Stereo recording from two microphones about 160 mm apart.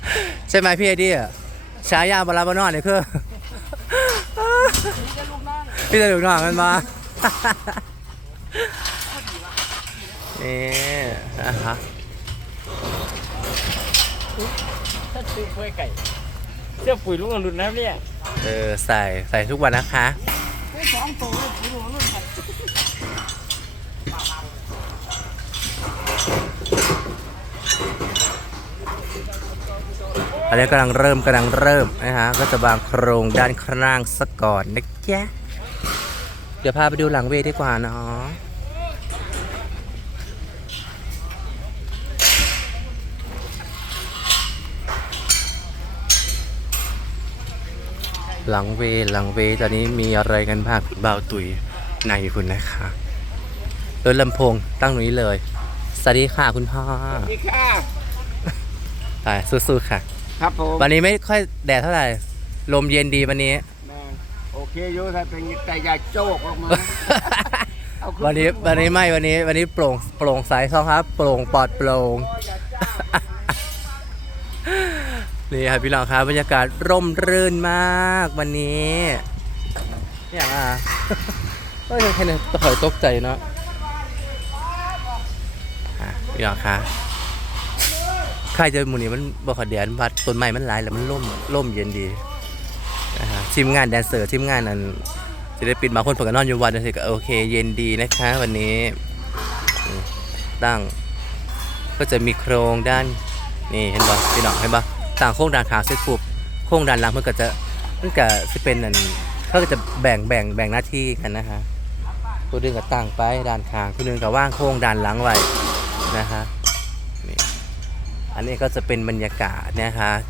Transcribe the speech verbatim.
ใช่ไหมพี่ไอเดียฉายาบาราบานอนเนี่ยคือพี่จะลูกน้องมันมานี่นะคะถ้าซื้อปุ๋ยไก่เสื้อปุ๋ยลูกอรุณนะเนี่ยเออใส่ใส่ทุกวันนะคะสองตัวปุ๋ยลูกอรุณอันนี้กำลังเริ่มกำลังเริ่มนะฮะก็จะวางโครงด้านข้างสักก่อนนะจ๊ะเดี๋ยวพาไปดูหลังเวทีดีกว่าเนาะหลังเวหลังเวตอนนี้มีอะไรกันบ้างบ่าวตุ๋ยในคุณนะคะรถลำโพงตั้งตรงนี้เลยสวัสดีค่ะคุณพ่อสวัสดีค่ะไปสู้ๆค่ะครับผมวันนี้ไม่ค่อยแดดเท่าไหร่ลมเย็นดีวันนี้โอเคอยู่แต่แต่อย่าโจกออกมาวันนี้วันนี้ไม่วันนี้วันนี้โปร่งโปร่งใสท้องครับโปร่งปลอดโปร่งนี่ครับพี่น้องครับบรรยากาศร่มรื่นมากวันนี้อย่างอ่ะก็ยังแค่นี้ตะข่อยตกใจเนาะพี่น้องครับใครจะมูนี่มันบ่ขอแดดวัดต้นไม้มันหลายแล้วมันร่มร่มเย็นดีทีมงานแดนเซอร์ทีมงานนั้นจะได้ปิดบางคนเปิดกันนอนอยู่วันนึงก็โอเคเย็นดีนะคะวันนี้ตั้งก็จะมีโครงด้านนี่เห็นบ่พี่น้องเห็นบ่ต่างโค้งด้านขาเสร็จปุ๊บโค้งด้านหลังมันก็จะมันก็จะเป็นนั่นเขาก็จะแบ่งแบ่งแบ่งหน้าที่กันนะคะตัวนึงก็ตั้งไปด้านข้างตัวนึงก็ว่างโค้งด้านหลังไว้นะคะนี่อันนี้ก็จะเป็นบรรยากาศนะคะ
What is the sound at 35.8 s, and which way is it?
Vehicle, 90° left.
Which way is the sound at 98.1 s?
5° right (ahead or behind).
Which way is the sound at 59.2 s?
5° left (ahead or behind).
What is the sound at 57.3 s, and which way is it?
Speech, 35° left (ahead or behind).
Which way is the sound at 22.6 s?
60° left (ahead or behind).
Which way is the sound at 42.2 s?
70° left (ahead or behind).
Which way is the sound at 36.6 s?
30° left (ahead or behind).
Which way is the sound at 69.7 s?
15° left (ahead or behind).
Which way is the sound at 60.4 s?
5° left (ahead or behind).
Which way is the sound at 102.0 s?
5° left (ahead or behind).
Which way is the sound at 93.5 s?
10° left (ahead or behind).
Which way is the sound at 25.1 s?
40° left (ahead or behind).